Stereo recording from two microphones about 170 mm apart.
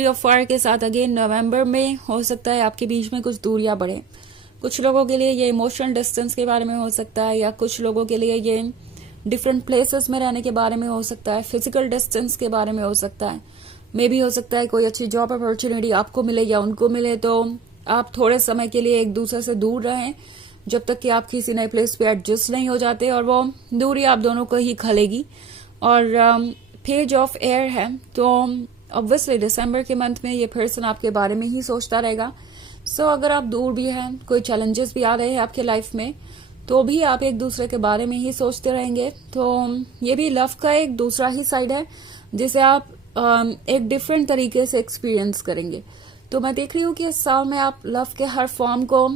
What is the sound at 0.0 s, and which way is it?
A woman's voice, 45° right (ahead or behind).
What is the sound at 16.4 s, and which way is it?
A woman's voice, 30° right (ahead or behind).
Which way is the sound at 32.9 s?
25° right (ahead or behind).